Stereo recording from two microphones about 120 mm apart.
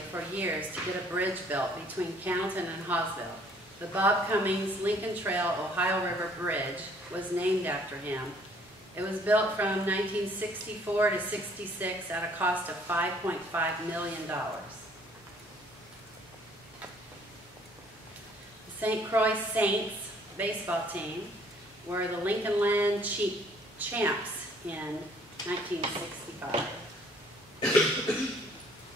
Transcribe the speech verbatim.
for years to get a bridge built between Cannleton and Hawesville. The Bob Cummings Lincoln Trail Ohio River Bridge was named after him. It was built from nineteen sixty-four to sixty-six at a cost of five point five million dollars. The Saint Croix Saints baseball team were the Lincoln Land champs in nineteen sixty-five.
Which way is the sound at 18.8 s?
15° right (ahead or behind).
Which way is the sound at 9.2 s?
15° right (ahead or behind).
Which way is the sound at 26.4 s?
15° right (ahead or behind).